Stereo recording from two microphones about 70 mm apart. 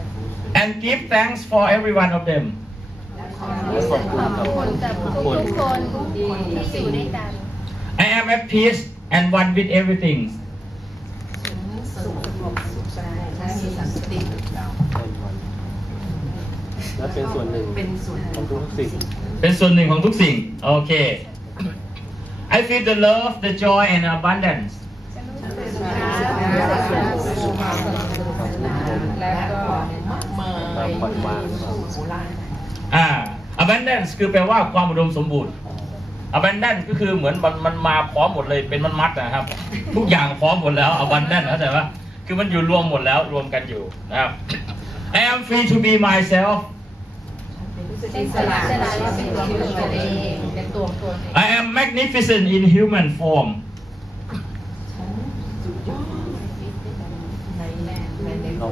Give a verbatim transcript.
and give thanks for every one of them. ขอบคุณกับทุกคนที่อยู่ด้วยกัน I am at peace and one with everything.เป็นส่วนหนึ่งของทุกสิ่งเป็นส่วนหนึ่งของทุกสิ่งโอเค I feel the love, the joy and abundance. อ่า abundance คือแปลว่าความอุดมสมบูรณ์ abundance ก็คือเหมือนมันมันมาพร้อมหมดเลยเป็นมันมัดนะครับทุกอย่างพร้อมหมดแล้ว abundance เข้าใจไหมคือมันอยู่รวมหมดแล้วรวมกันอยู่นะครับ I am free to be myself. I am magnificent in human form.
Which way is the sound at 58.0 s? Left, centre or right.
Centre.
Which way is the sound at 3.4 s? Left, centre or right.
Centre.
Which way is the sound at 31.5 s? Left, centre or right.
Centre.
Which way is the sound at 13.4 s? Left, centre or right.
Centre.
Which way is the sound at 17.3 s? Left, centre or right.
Centre.